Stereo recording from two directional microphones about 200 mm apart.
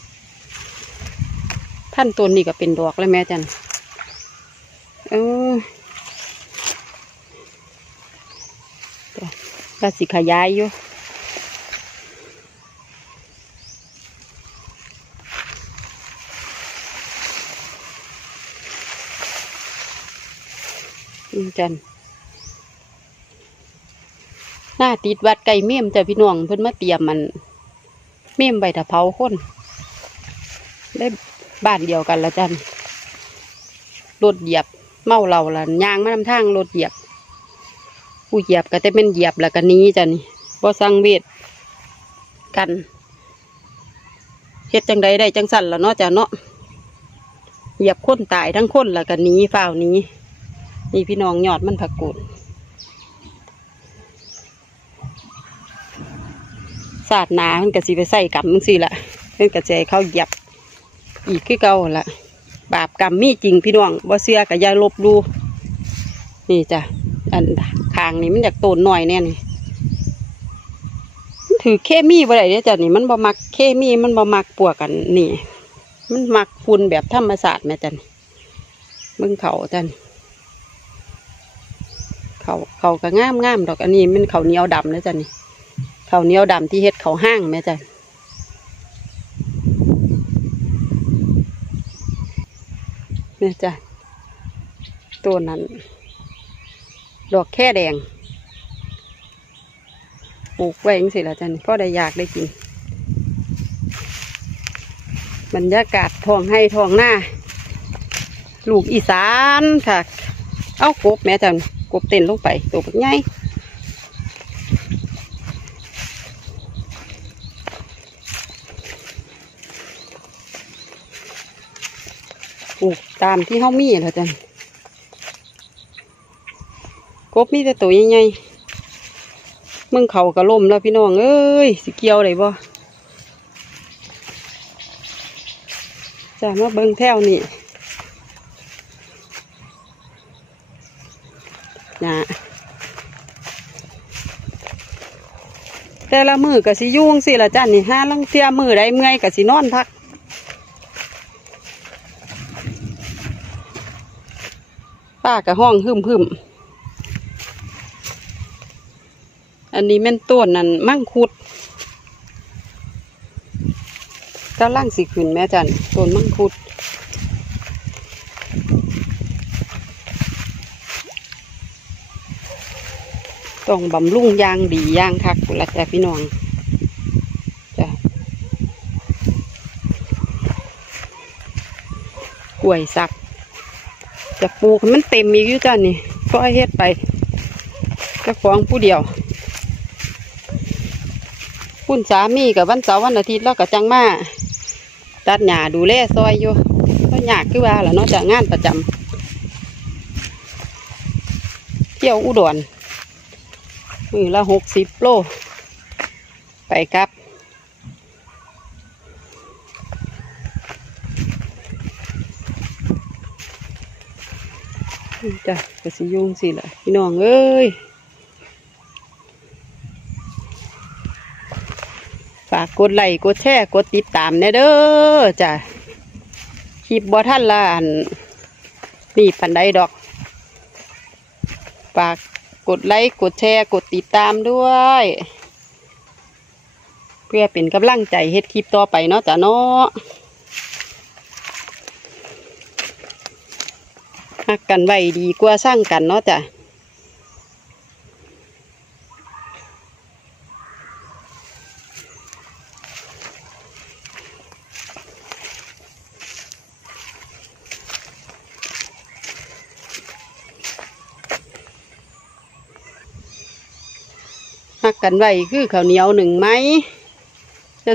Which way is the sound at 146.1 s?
10° left (ahead or behind).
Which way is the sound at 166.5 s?
5° right (ahead or behind).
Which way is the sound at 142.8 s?
5° right (ahead or behind).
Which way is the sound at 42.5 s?
5° left (ahead or behind).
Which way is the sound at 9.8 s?
10° left (ahead or behind).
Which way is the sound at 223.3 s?
10° left (ahead or behind).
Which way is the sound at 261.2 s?
10° right (ahead or behind).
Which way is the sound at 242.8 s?
10° right (ahead or behind).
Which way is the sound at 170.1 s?
10° right (ahead or behind).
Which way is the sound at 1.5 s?
Centre (ahead or behind).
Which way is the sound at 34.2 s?
5° left (ahead or behind).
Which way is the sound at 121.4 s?
Centre (ahead or behind).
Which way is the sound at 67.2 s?
Centre (ahead or behind).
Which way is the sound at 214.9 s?
Centre (ahead or behind).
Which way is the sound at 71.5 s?
Centre (ahead or behind).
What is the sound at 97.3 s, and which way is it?
Speech, 10° left (ahead or behind).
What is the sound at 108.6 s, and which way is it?
Speech, 10° left (ahead or behind).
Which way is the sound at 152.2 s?
10° right (ahead or behind).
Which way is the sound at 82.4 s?
Centre (ahead or behind).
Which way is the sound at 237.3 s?
5° left (ahead or behind).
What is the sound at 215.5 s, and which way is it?
Speech, 10° left (ahead or behind).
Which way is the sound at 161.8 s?
25° right (ahead or behind).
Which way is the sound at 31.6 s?
5° left (ahead or behind).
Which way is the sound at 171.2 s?
25° right (ahead or behind).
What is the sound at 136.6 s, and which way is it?
Speech, 10° left (ahead or behind).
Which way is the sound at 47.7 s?
5° left (ahead or behind).